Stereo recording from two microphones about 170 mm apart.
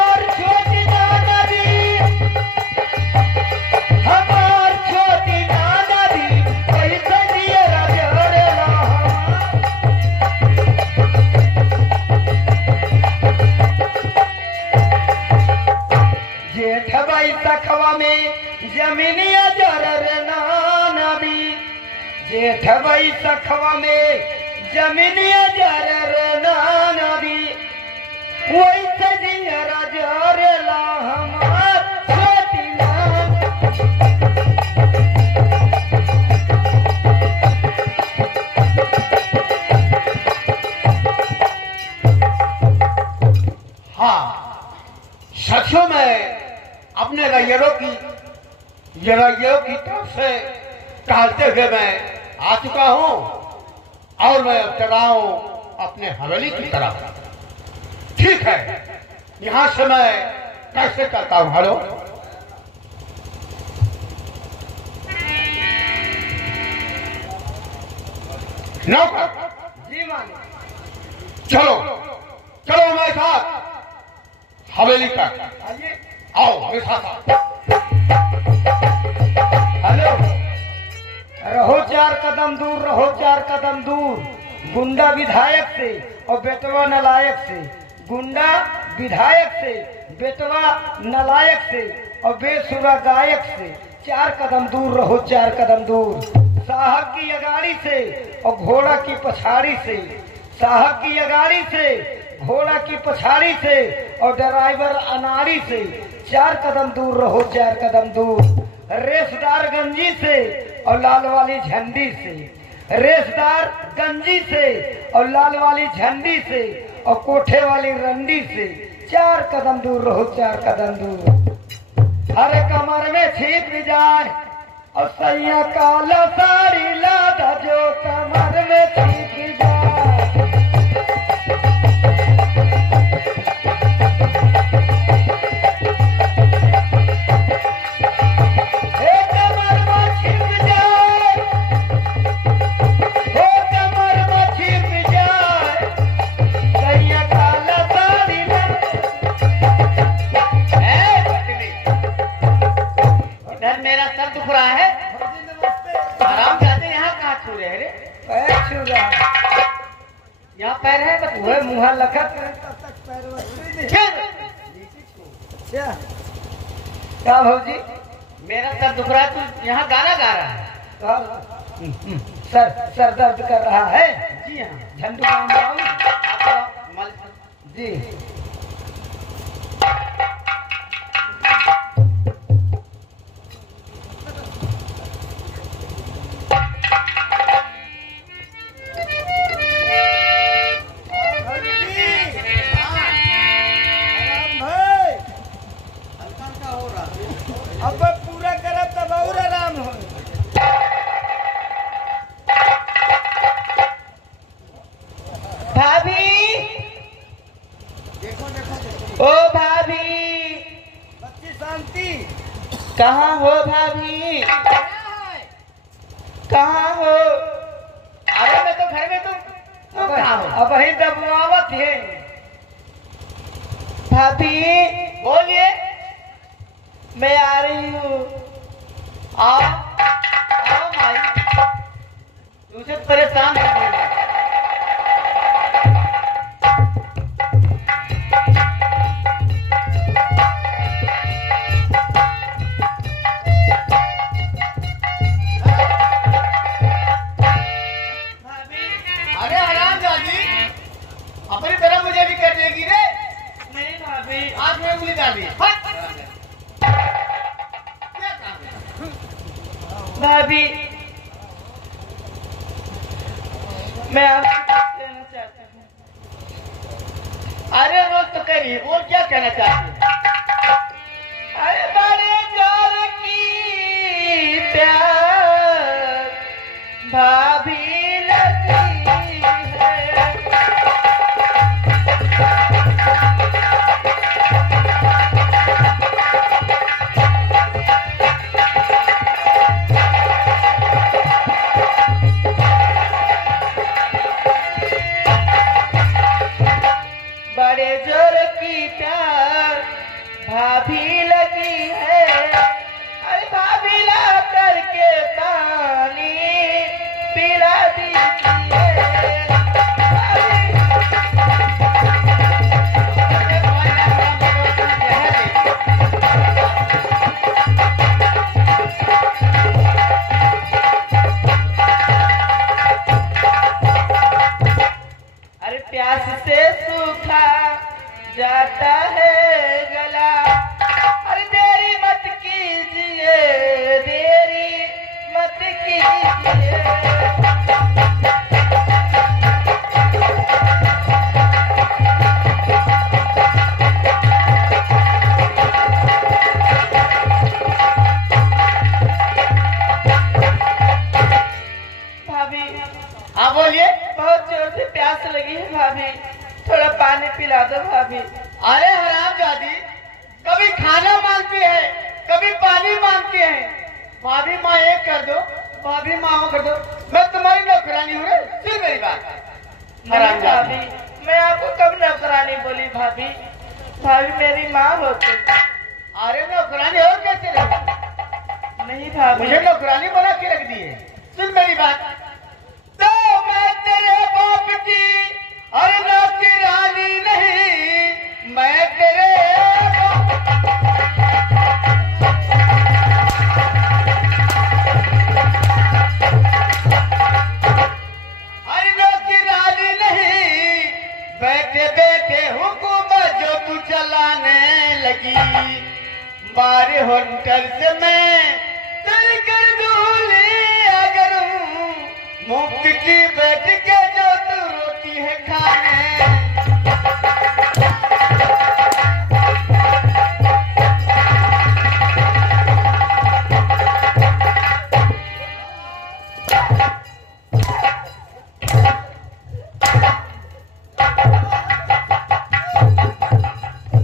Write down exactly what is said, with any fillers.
जमीनिया जरर नानबी जेठ वही सखवा में जमीनिया जरर नानबी वही सजियरा जरेला हमार छोटी नान हाँ सचो में अपने रैयरों की रैयरों की तरफ से टहलते हुए मैं आ चुका हूं और मैं अब चला हूं अपने हवेली की तरफ। ठीक है, यहां से मैं कैसे चलता हूं? हेलो, नौकर जी मालिक, चलो चलो हमारे साथ हवेली तक, आओ मेरे साथ। हेलो, रहो चार कदम दूर, रहो चार कदम दूर गुंडा विधायक से और बेटवा नलायक से। गुंडा विधायक से, बेटवा नलायक से और बेसुरा गायक से। चार कदम दूर रहो, चार कदम दूर। साहब की अगाड़ी से और घोड़ा की पछाड़ी से। साहब की अगाड़ी से, घोड़ा की पछाड़ी से और ड्राइवर अनाड़ी से। चार कदम दूर रहो, चार कदम दूर। रेसदार गंजी से और लाल वाली झंडी से। रेसदार गंजी से और लाल वाली झंडी से और कोठे वाली रंडी से। चार कदम दूर रहो, चार कदम दूर। अरे कमर में छिप जाए और सैया काला साड़ी लादा जो कमर में छिप जाए। यहाँ पैर है बस वह मुँह लखत क्या भौजी? मेरा सर दुख रहा है, तू यहाँ गाना गा रहा है? सर सर दर्द कर रहा है जी। हाँ, झंडू जी। अब पूरा करब तब और आराम हो। भाभी, देखो देखो ओ भाभी, बच्ची शांति कहाँ हो? भाभी कहाँ हो? अरे मैं तो घर में, तुम तुम कहाँ हो? अब वही दबवावत है। भाभी बोलिए। मैं आ रही हूँ। आओ आओ माई, तुझे परेशान कर दूंगा। अपनी तरह मुझे भी कर देगी रे। नहीं भाभी, आज मैं उंगली डाल दी। क्या काम है भाभी? मैं आपसे कहना चाहता हूँ। अरे वो तो करिए, और क्या कहना चाहते हैं? अरे बड़े जोर की प्यार भाभी भाभी लगी है। अरे भाभी ला करके पानी पिला दीजिए। अरे प्यास से सूखा जाता है गला। अरे देरी मत कीजिए, देरी मत कीजिए। भाभी हाँ बोलिए। बहुत जोर से प्यास लगी है भाभी, थोड़ा पानी पिला दो भाभी। अरे हरामजादी, कभी खाना मांगते हैं, कभी पानी मांगते हैं। भाभी माँ एक कर दो, भाभी माँ कर दो। मैं तुम्हारी नौकरानी हूँ, सुन मेरी बात। हरामजादी, मैं आपको कब नौकरानी बोली भाभी? भाभी मेरी माँ होती। अरे नौकरानी और कैसे रही? नहीं भाभी, मुझे नौकरानी बना के रख दी है। सुन मेरी बात। तो मैं तेरे बाप की अरे नौकरानी नहीं, मैं तेरे अरे नौकरानी नहीं, बैठे बैठे हुकूमत जो तू चलाने लगी। बारे होटल से मैं तेरी कर दूली अगर मुफ्त की बैठ के जो तू रोटी है खाने।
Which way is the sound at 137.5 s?
60° right (ahead or behind).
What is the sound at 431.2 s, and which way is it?
Music, 60° right (ahead or behind).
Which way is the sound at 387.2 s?
60° right (ahead or behind).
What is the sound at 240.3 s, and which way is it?
Tabla, 60° right (ahead or behind).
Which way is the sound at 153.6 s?
60° right (ahead or behind).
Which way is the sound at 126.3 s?
60° right (ahead or behind).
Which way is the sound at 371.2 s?
60° right (ahead or behind).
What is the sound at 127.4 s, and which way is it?
Music, 60° right (ahead or behind).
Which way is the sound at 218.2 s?
60° right (ahead or behind).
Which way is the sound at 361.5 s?
60° right (ahead or behind).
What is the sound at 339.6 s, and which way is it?
Music, 60° right (ahead or behind).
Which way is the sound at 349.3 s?
55° right (ahead or behind).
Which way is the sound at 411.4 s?
60° right (ahead or behind).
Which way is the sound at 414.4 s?
60° right (ahead or behind).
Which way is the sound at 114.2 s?
60° right (ahead or behind).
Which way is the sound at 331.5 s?
60° right (ahead or behind).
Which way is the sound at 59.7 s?
60° right (ahead or behind).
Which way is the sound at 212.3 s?
30° right (ahead or behind).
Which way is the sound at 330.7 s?
55° right (ahead or behind).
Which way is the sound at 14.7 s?
60° right (ahead or behind).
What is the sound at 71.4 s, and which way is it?
Speech, 60° right (ahead or behind).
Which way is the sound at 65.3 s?
60° right (ahead or behind).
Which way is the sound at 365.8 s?
65° right (ahead or behind).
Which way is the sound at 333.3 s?
60° right (ahead or behind).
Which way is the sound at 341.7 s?
60° right (ahead or behind).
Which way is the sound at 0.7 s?
60° right (ahead or behind).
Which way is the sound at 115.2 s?
60° right (ahead or behind).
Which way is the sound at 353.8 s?
60° right (ahead or behind).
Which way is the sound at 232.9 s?
60° right (ahead or behind).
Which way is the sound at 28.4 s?
65° right (ahead or behind).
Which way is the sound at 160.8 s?
60° right (ahead or behind).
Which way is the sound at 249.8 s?
65° right (ahead or behind).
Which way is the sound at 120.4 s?
60° right (ahead or behind).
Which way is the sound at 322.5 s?
60° right (ahead or behind).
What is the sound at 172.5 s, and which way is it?
Speech, 65° right (ahead or behind).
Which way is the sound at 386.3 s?
55° right (ahead or behind).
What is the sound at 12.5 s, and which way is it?
Music, 60° right (ahead or behind).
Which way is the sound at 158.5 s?
60° right (ahead or behind).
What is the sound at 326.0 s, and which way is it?
Music, 65° right (ahead or behind).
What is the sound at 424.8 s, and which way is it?
Tabla, 60° right (ahead or behind).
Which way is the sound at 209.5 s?
65° right (ahead or behind).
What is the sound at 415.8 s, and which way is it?
Music, 60° right (ahead or behind).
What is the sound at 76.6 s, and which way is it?
Speech, 60° right (ahead or behind).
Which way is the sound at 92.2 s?
60° right (ahead or behind).